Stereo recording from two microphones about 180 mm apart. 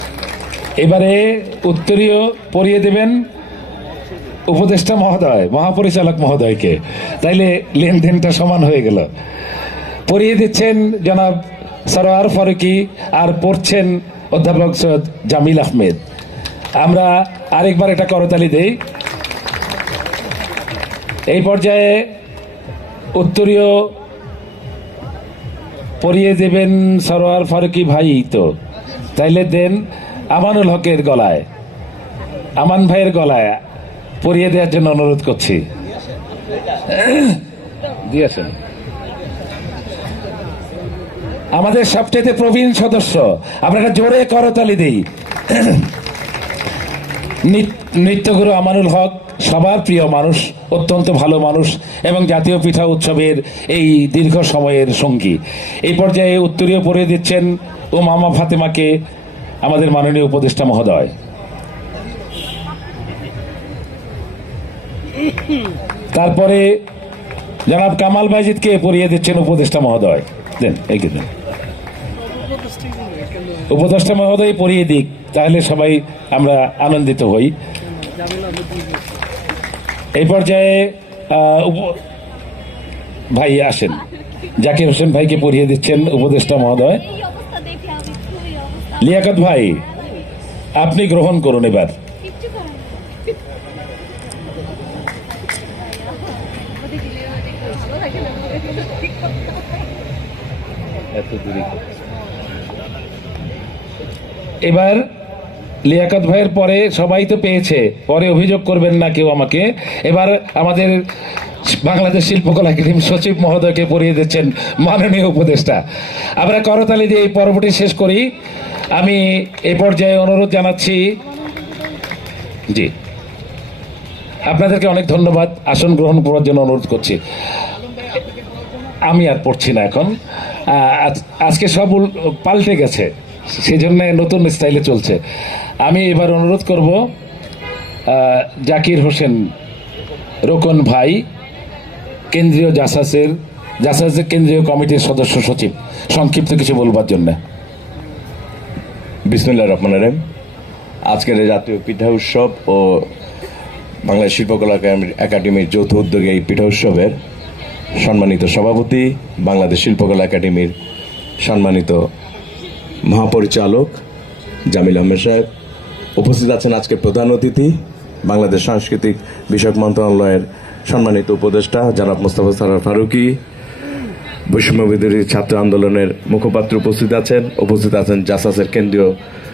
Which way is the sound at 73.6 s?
40° left (ahead or behind).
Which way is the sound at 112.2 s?
75° left (ahead or behind).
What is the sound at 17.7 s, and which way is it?
A man's voice, 40° left (ahead or behind).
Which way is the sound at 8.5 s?
65° left (ahead or behind).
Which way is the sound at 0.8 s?
45° left (ahead or behind).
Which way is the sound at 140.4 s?
60° left (ahead or behind).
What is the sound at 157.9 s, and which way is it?
Speech, 55° left (ahead or behind).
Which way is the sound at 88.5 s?
40° left (ahead or behind).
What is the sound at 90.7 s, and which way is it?
A man's voice, 40° left (ahead or behind).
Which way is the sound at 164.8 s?
60° left (ahead or behind).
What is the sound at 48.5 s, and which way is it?
A man's voice, 55° left (ahead or behind).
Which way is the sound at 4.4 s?
65° left (ahead or behind).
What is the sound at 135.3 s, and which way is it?
Speech, 40° left (ahead or behind).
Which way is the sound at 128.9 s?
65° left (ahead or behind).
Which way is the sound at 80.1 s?
40° left (ahead or behind).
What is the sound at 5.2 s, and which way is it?
Speech, 55° left (ahead or behind).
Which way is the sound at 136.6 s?
65° left (ahead or behind).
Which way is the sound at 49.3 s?
40° left (ahead or behind).